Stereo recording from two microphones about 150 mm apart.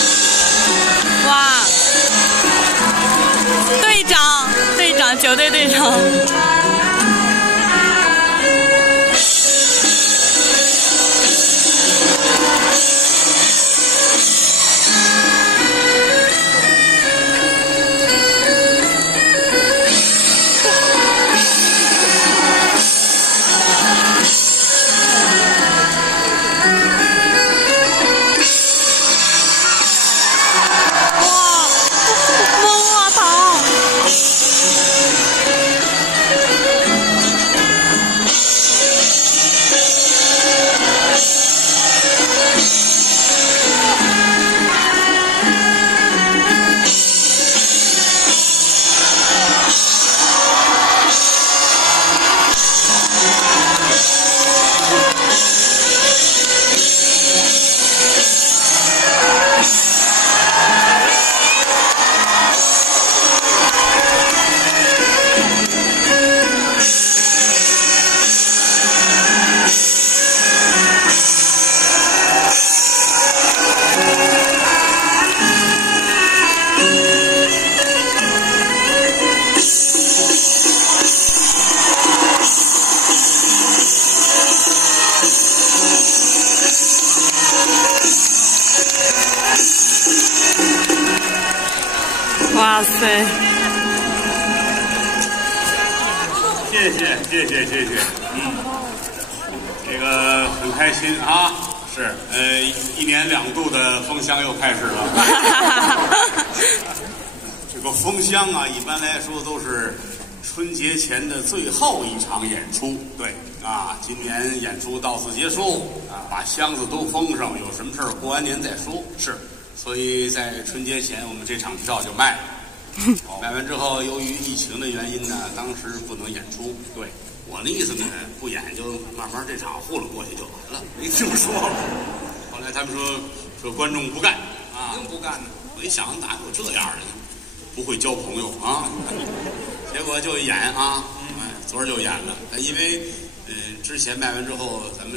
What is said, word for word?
哇！队长，队长，九队队长。哇塞！谢谢谢谢谢谢，嗯，这个很开心啊，是，呃，一年两度的封箱又开始了。这个封箱啊，一般来说都是春节前的最后一场演出，对啊，今年演出到此结束啊，把箱子都封上，有什么事儿过完年再说，是。所以在春节前，我们这场票就卖了。卖完之后，由于疫情的原因呢，当时不能演出。对我的意思呢，不演就慢慢这场糊了过去就完了，没这么说了。后来他们说说观众不干啊，不干呢。我一想，哪有这样的？不会交朋友啊。结果就演啊，昨儿就演了。因为呃之前卖完之后，咱们。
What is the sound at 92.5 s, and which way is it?
Music, centre (ahead or behind).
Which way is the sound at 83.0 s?
20° right (ahead or behind).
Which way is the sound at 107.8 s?
15° right (ahead or behind).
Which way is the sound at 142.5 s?
20° right (ahead or behind).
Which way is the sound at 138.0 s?
5° right (ahead or behind).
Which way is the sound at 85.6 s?
20° right (ahead or behind).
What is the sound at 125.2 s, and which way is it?
Speech, centre (ahead or behind).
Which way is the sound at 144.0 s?
20° right (ahead or behind).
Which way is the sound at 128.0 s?
10° right (ahead or behind).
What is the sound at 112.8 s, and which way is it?
A man's voice, 15° right (ahead or behind).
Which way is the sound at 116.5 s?
15° right (ahead or behind).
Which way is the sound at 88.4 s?
20° right (ahead or behind).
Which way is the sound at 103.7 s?
20° right (ahead or behind).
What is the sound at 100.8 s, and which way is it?
A man's voice, 20° right (ahead or behind).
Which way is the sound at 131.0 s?
5° left (ahead or behind).